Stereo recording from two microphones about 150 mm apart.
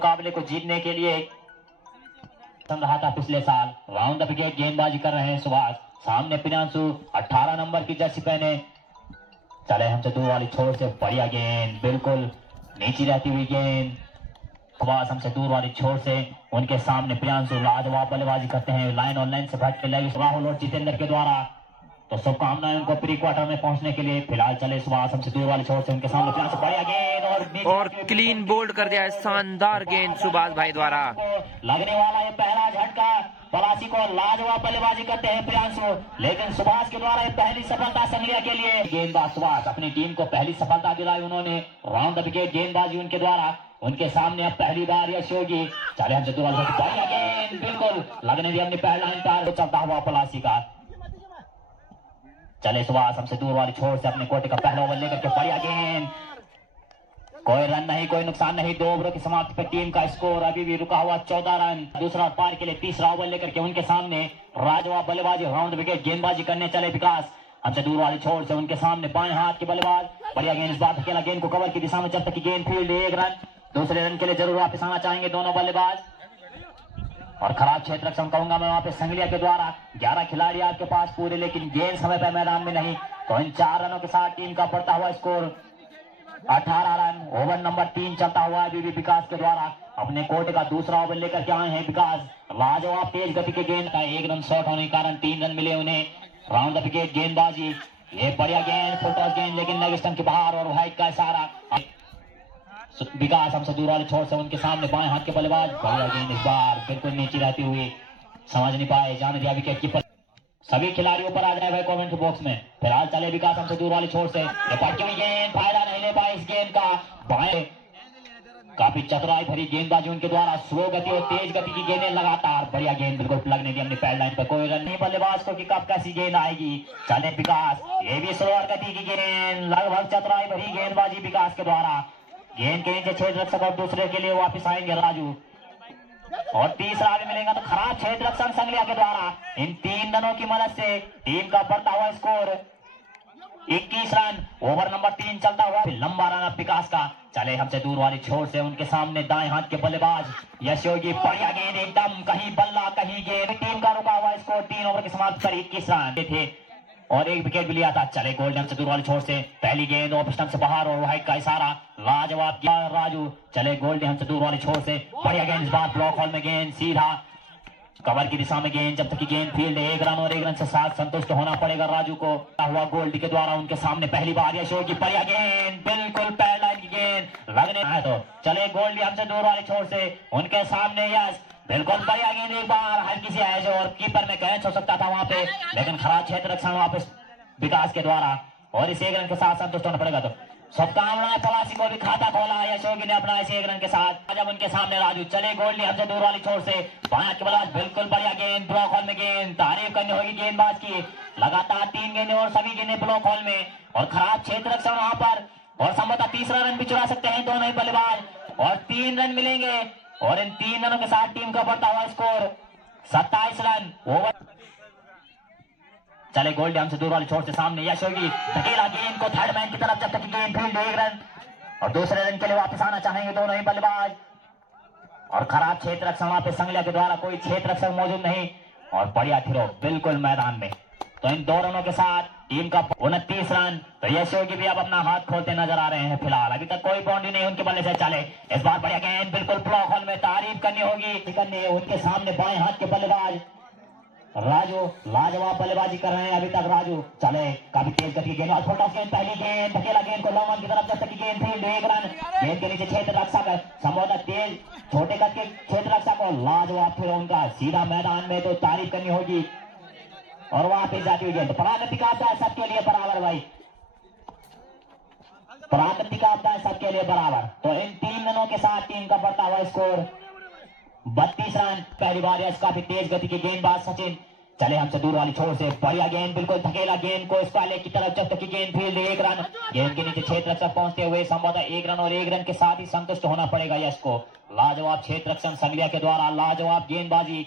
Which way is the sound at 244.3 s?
45° right (ahead or behind).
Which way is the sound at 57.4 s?
35° right (ahead or behind).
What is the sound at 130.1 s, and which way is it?
A man's voice, 50° right (ahead or behind).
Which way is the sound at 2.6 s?
35° right (ahead or behind).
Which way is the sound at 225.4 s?
25° right (ahead or behind).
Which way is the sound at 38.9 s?
30° right (ahead or behind).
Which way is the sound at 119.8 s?
40° right (ahead or behind).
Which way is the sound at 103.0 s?
40° right (ahead or behind).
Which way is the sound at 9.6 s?
35° right (ahead or behind).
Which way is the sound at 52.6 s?
35° right (ahead or behind).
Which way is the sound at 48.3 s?
40° right (ahead or behind).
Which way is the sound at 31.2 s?
45° right (ahead or behind).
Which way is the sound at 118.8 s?
40° right (ahead or behind).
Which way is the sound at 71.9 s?
35° right (ahead or behind).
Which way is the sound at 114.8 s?
50° right (ahead or behind).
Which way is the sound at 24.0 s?
45° right (ahead or behind).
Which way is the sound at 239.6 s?
35° right (ahead or behind).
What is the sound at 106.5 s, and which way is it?
A man's voice, 40° right (ahead or behind).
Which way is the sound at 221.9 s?
25° right (ahead or behind).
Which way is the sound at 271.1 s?
45° right (ahead or behind).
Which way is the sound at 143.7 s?
50° right (ahead or behind).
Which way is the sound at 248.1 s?
40° right (ahead or behind).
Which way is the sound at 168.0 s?
40° right (ahead or behind).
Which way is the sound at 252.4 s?
45° right (ahead or behind).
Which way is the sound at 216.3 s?
40° right (ahead or behind).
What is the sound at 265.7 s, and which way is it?
Speech, 45° right (ahead or behind).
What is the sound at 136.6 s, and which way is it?
A man's voice, 50° right (ahead or behind).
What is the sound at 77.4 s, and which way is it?
A man's voice, 25° right (ahead or behind).